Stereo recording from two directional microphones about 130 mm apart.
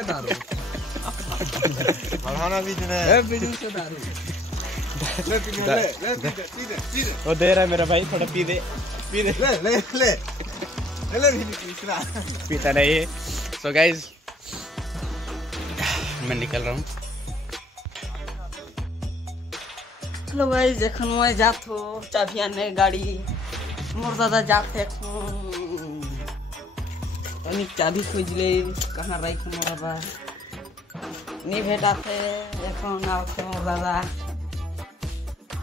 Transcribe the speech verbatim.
दारू बढ़ाना भी जो है बिजनेस से दारू ले पी ले ले पी दे पी दे वो दे रहा है मेरा भाई थोड़ा पी दे पी दे ले ले ले ले भी इतना पीता नहीं है। सो गाइस मैं निकल रहा हूँ। हेलो गाइस এখন মই যাতো চাবি আনে গাড়ি মোর দাদা যাতে এখন আমি চাবি খুঁজলে कहां রাখি মোর বাবা নি ভেটাতে এখন আওতে মোর দাদা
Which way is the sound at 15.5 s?
Centre (ahead or behind).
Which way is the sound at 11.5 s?
Centre (ahead or behind).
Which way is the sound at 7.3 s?
20° right (ahead or behind).